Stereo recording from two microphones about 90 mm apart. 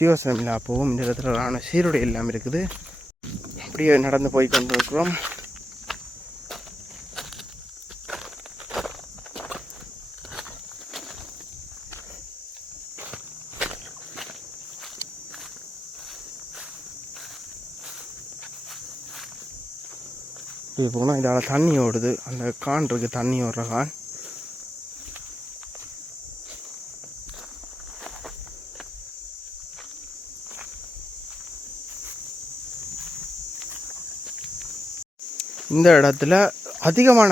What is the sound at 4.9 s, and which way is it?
Speech, 10° right (ahead or behind).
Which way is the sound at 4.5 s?
Centre (ahead or behind).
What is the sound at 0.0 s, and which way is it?
Speech, 30° right (ahead or behind).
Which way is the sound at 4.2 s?
30° right (ahead or behind).